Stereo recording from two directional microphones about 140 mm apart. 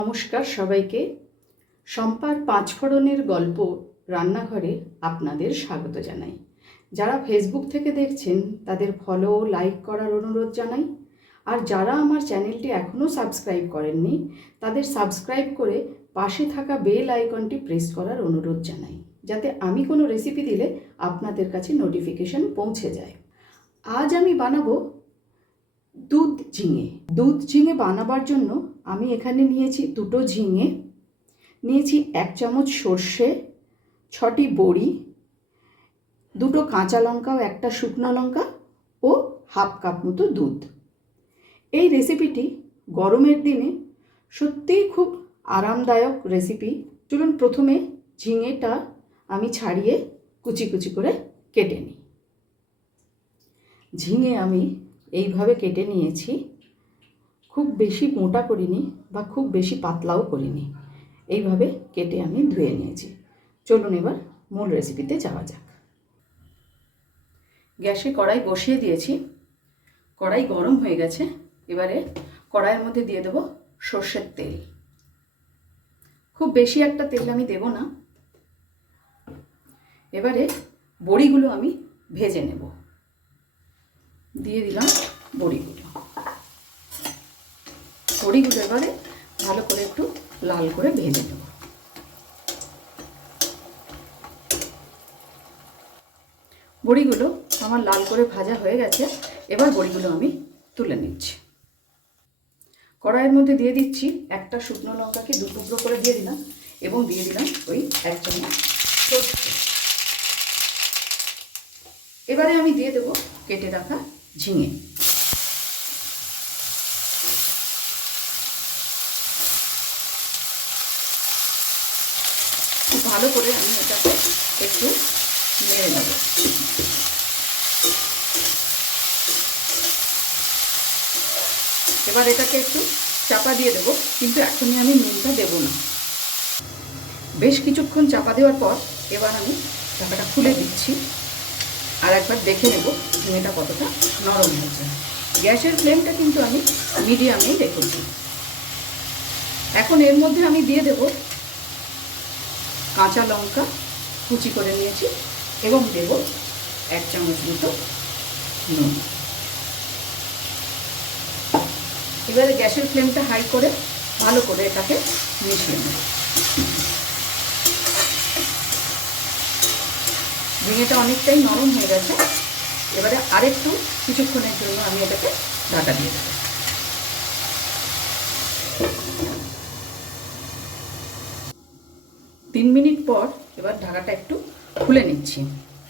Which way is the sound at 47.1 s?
10° right (ahead or behind).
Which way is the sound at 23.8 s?
10° right (ahead or behind).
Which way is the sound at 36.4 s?
20° right (ahead or behind).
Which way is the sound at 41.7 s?
15° right (ahead or behind).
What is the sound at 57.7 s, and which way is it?
A woman's voice, 10° right (ahead or behind).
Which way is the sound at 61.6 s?
15° right (ahead or behind).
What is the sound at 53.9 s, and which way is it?
A woman's voice, 20° right (ahead or behind).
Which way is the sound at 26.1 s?
10° right (ahead or behind).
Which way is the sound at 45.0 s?
15° right (ahead or behind).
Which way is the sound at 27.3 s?
25° right (ahead or behind).